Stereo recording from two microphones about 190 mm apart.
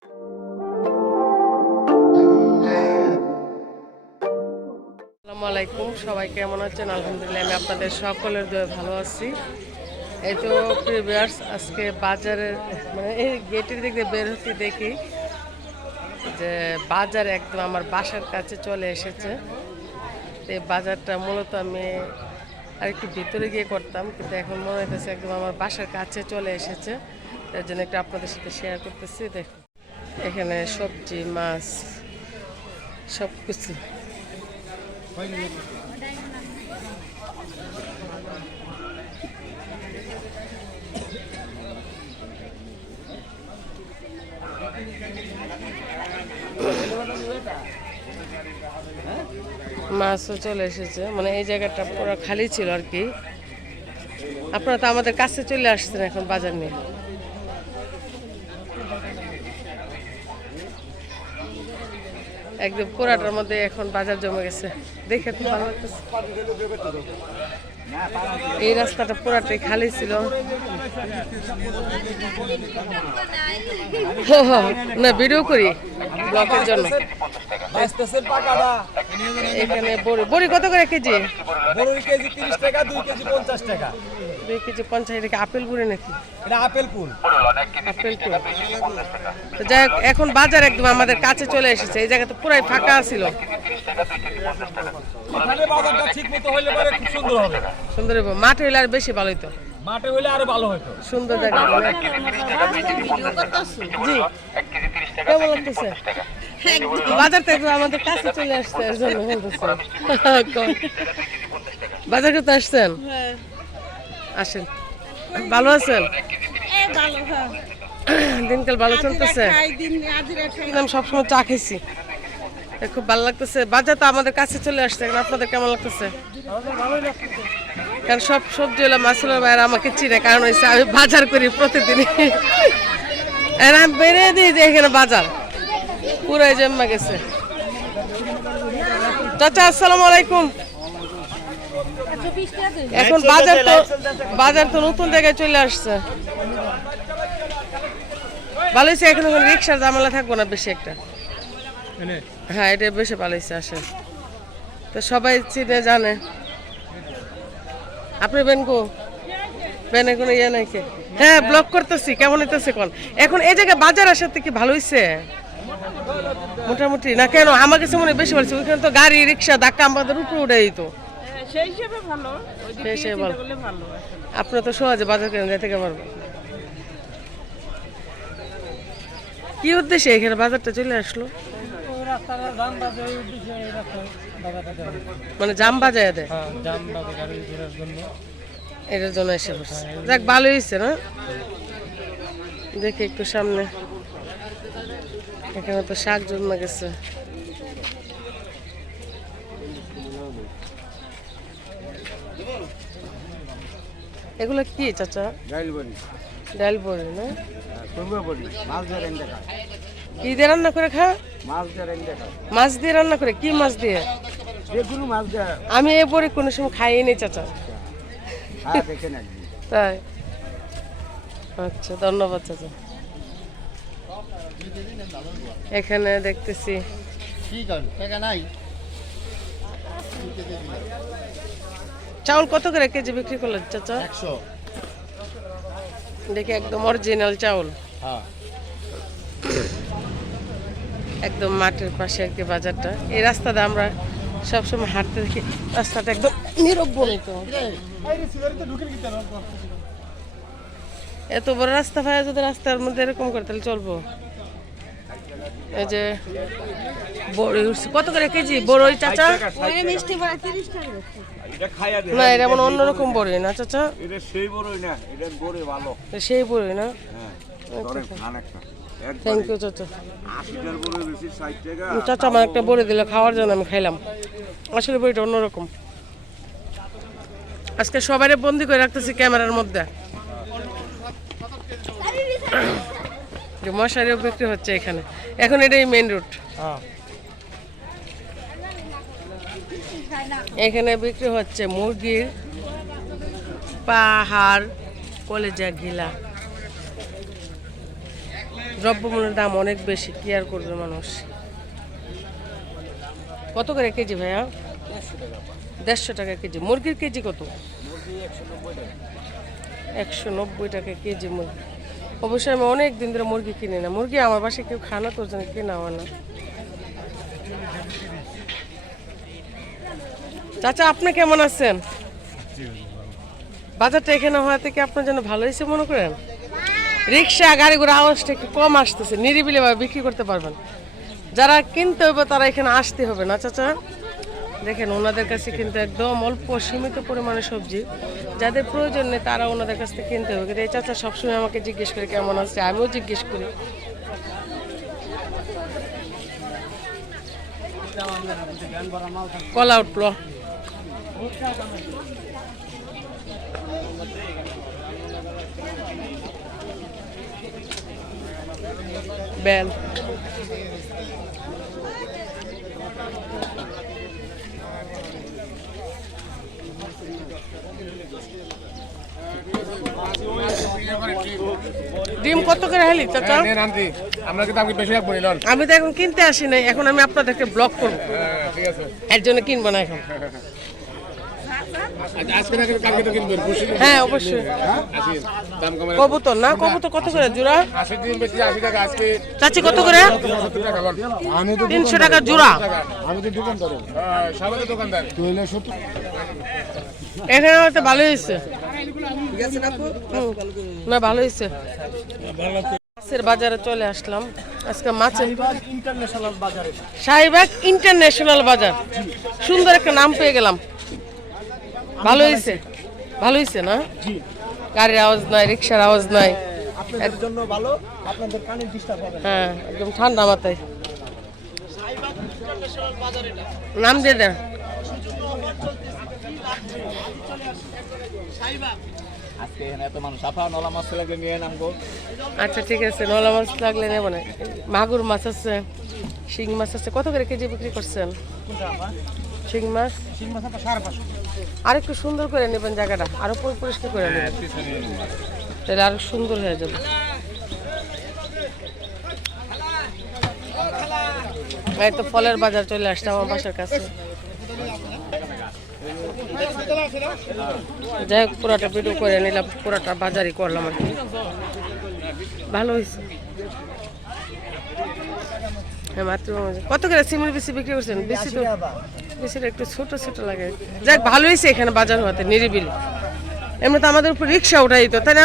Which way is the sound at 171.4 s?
5° left (ahead or behind).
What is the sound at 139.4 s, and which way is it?
Speech, 5° left (ahead or behind).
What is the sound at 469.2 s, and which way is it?
Speech, centre (ahead or behind).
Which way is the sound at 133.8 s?
15° left (ahead or behind).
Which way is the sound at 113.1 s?
50° left (ahead or behind).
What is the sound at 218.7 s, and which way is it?
Speech, 10° left (ahead or behind).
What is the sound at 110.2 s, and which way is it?
Speech, 5° left (ahead or behind).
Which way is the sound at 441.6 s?
15° left (ahead or behind).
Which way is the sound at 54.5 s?
Centre (ahead or behind).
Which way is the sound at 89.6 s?
5° left (ahead or behind).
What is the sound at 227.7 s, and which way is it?
Speech, 10° left (ahead or behind).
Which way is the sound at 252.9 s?
5° left (ahead or behind).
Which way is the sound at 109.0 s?
55° left (ahead or behind).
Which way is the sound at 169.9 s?
20° left (ahead or behind).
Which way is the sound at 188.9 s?
Centre (ahead or behind).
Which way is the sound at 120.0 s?
50° right (ahead or behind).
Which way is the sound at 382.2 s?
40° right (ahead or behind).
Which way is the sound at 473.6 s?
15° left (ahead or behind).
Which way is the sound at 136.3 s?
Centre (ahead or behind).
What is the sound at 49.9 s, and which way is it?
A man's voice, centre (ahead or behind).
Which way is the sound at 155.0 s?
10° left (ahead or behind).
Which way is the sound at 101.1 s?
15° left (ahead or behind).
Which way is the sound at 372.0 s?
Centre (ahead or behind).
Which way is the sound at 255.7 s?
Centre (ahead or behind).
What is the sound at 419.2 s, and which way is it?
Speech, 10° left (ahead or behind).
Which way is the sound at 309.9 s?
Centre (ahead or behind).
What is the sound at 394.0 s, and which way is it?
Speech, 15° right (ahead or behind).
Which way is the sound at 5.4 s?
Centre (ahead or behind).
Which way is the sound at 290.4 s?
5° left (ahead or behind).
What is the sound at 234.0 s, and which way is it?
Speech, 15° left (ahead or behind).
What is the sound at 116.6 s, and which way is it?
A woman's voice, 25° right (ahead or behind).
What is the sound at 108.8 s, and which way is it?
Speech, 20° left (ahead or behind).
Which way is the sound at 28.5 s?
5° right (ahead or behind).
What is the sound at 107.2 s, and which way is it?
Speech, 5° left (ahead or behind).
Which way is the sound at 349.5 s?
Centre (ahead or behind).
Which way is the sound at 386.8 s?
5° left (ahead or behind).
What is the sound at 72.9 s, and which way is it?
Speech, 45° right (ahead or behind).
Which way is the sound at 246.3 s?
25° left (ahead or behind).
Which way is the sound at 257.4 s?
5° left (ahead or behind).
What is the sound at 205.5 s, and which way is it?
Speech, 10° left (ahead or behind).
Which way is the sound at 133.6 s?
5° left (ahead or behind).